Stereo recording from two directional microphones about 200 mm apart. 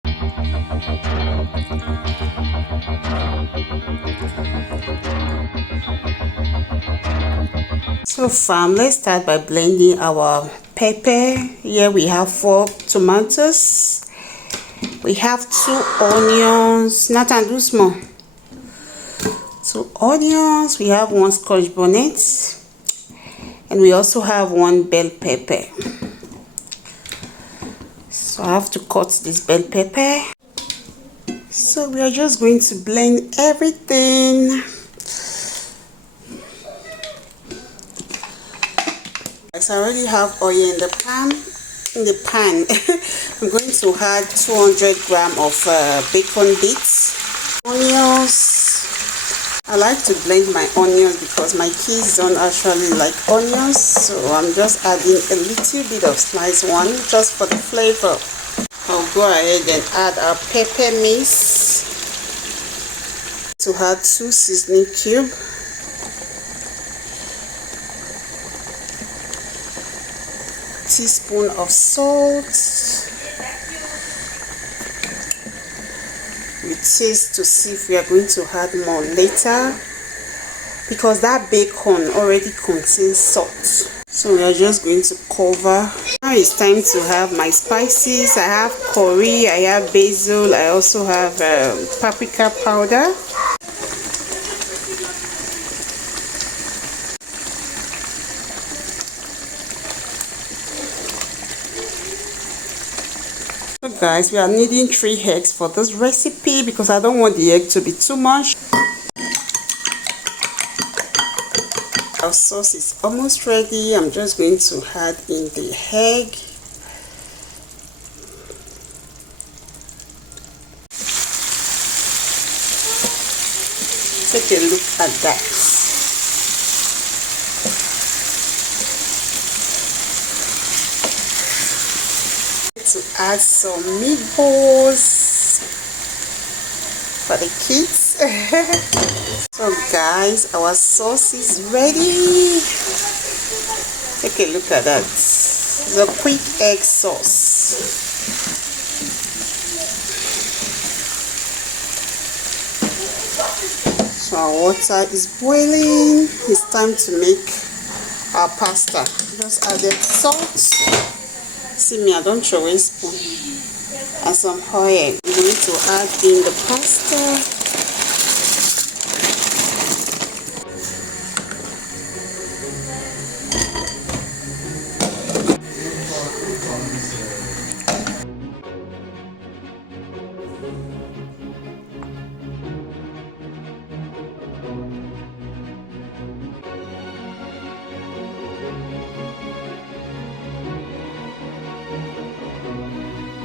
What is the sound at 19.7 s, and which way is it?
A woman's voice, 10° left (ahead or behind).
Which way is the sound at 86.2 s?
15° left (ahead or behind).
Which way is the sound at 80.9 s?
10° left (ahead or behind).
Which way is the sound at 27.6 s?
10° left (ahead or behind).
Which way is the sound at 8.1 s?
10° left (ahead or behind).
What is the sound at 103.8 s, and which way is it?
Speech, 10° left (ahead or behind).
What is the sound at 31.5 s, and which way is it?
Speech, 10° left (ahead or behind).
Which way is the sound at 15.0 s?
5° left (ahead or behind).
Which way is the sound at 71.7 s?
15° left (ahead or behind).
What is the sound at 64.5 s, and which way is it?
Speech, 15° left (ahead or behind).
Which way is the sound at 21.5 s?
10° left (ahead or behind).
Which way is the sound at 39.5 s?
15° left (ahead or behind).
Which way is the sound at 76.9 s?
15° left (ahead or behind).